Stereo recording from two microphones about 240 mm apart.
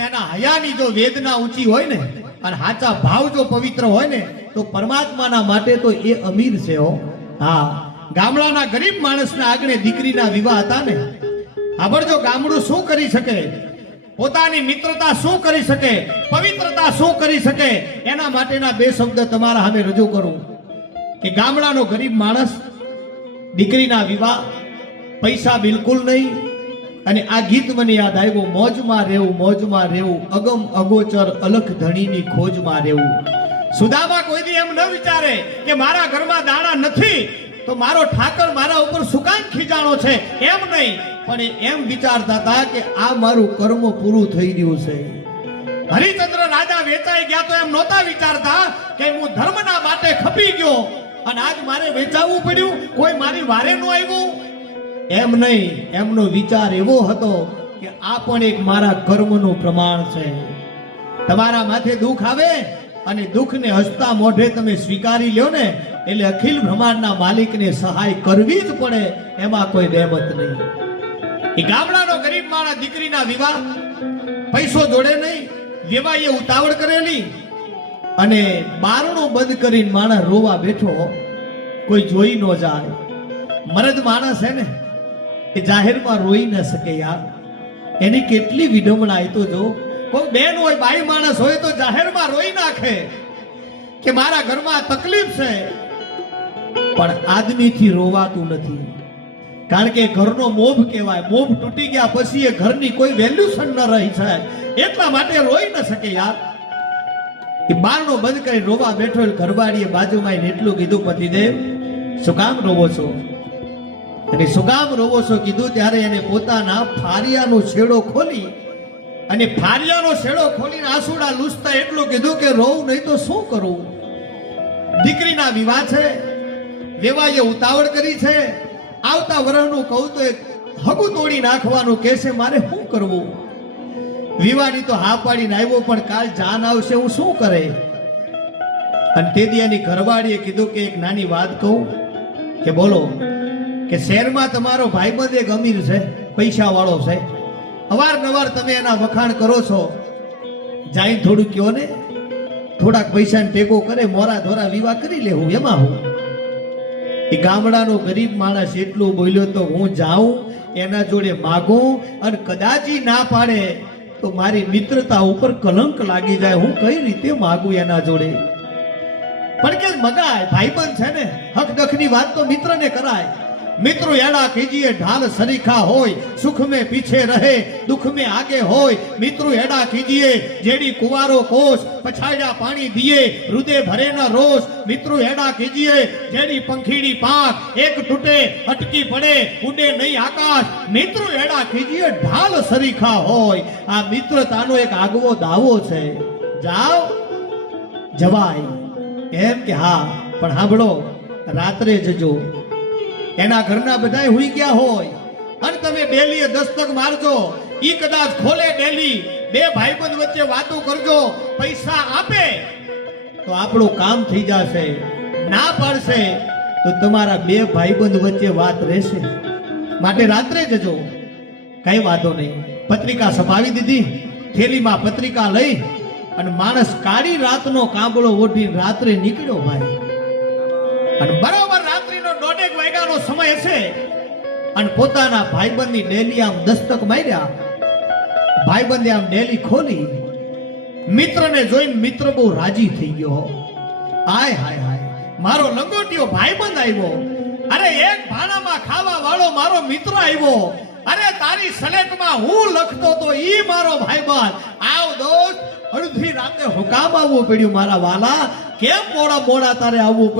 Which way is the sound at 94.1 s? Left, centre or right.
Left.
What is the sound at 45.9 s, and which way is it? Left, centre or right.
A man's voice, left.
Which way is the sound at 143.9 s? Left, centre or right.
Left.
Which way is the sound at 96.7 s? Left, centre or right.
Left.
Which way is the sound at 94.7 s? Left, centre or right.
Left.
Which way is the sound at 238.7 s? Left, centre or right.
Left.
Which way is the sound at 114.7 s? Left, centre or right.
Left.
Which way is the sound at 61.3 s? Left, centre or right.
Left.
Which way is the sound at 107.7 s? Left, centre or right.
Left.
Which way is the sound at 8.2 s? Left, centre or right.
Left.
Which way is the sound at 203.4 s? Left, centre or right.
Left.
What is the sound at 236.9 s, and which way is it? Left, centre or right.
A man's voice, left.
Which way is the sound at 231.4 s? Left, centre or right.
Left.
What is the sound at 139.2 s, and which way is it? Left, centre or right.
A man's voice, left.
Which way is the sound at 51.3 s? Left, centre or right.
Left.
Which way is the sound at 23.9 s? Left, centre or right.
Left.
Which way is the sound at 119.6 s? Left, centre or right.
Left.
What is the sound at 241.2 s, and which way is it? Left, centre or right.
A man's voice, left.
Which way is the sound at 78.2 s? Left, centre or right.
Left.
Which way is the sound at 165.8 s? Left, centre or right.
Left.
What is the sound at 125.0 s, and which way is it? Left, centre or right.
A man's voice, left.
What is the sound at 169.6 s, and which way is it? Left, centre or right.
A man's voice, left.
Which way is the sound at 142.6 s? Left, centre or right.
Left.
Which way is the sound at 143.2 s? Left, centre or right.
Left.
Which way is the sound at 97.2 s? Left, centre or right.
Left.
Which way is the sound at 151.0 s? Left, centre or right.
Left.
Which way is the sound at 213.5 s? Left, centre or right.
Left.